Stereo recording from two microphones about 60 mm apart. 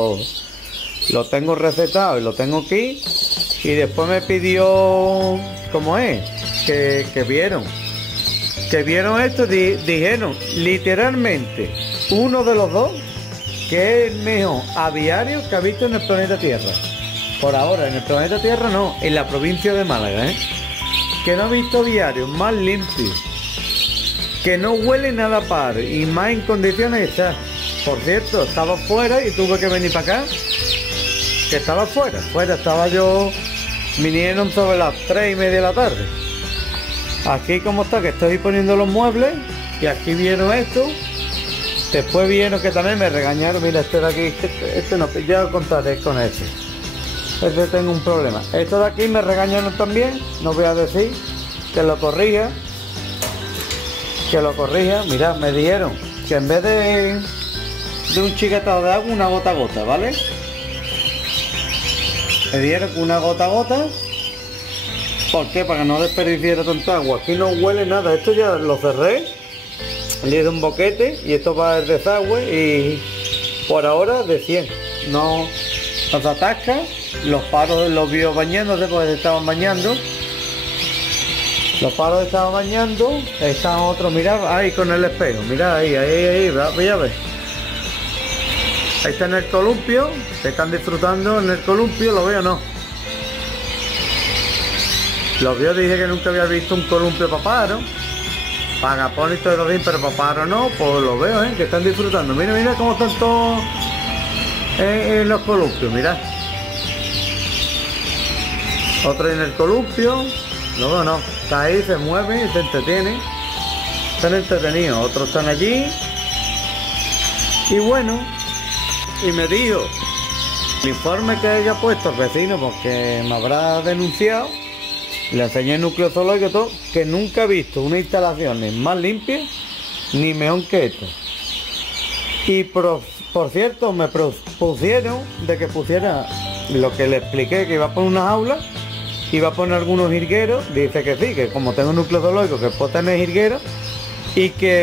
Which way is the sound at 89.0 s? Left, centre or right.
Centre.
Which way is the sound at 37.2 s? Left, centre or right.
Centre.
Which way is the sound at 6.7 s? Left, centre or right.
Left.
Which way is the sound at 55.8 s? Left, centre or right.
Left.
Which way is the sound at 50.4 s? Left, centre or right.
Left.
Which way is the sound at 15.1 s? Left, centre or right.
Left.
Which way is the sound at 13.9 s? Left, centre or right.
Left.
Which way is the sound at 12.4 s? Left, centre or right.
Left.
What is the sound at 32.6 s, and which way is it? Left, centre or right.
Speech, centre.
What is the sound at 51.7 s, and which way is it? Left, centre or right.
Speech, left.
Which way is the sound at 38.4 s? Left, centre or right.
Centre.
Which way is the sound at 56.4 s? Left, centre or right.
Left.